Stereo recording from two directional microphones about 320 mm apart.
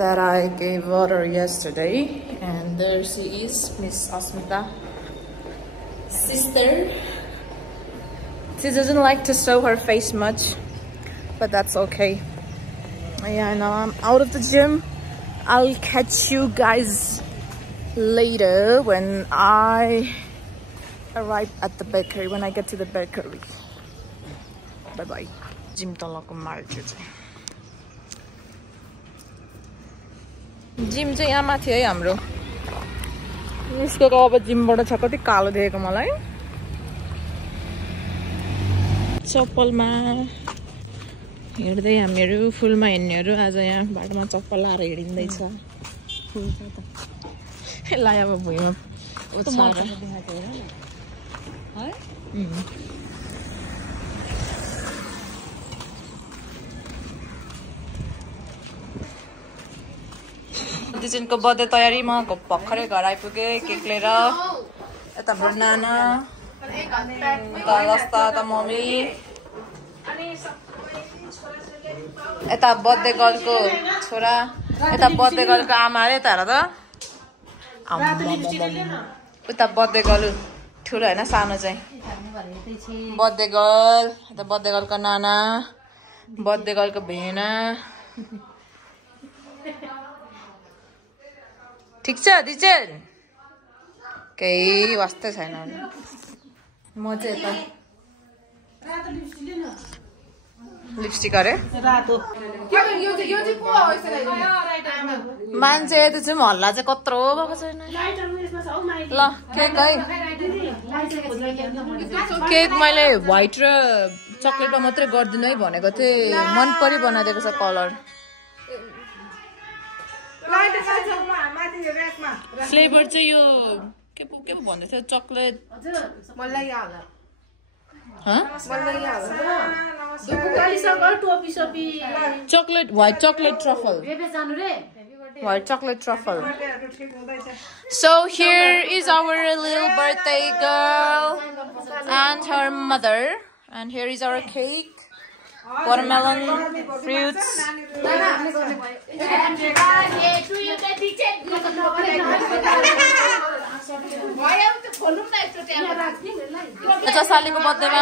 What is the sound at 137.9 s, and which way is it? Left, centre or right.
A woman's voice, centre.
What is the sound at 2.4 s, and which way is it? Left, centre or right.
A woman's voice, centre.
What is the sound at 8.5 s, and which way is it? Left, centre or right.
A woman's voice, centre.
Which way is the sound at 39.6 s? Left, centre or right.
Right.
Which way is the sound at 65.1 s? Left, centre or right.
Centre.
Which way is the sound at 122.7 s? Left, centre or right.
Left.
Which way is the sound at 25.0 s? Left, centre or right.
Centre.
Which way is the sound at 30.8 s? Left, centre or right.
Centre.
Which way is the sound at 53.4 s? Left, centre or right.
Centre.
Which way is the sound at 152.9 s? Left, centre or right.
Left.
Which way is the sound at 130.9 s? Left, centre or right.
Right.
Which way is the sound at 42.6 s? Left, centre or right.
Right.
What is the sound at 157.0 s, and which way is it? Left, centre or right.
A woman's voice, centre.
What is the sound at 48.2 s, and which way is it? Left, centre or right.
Speech, right.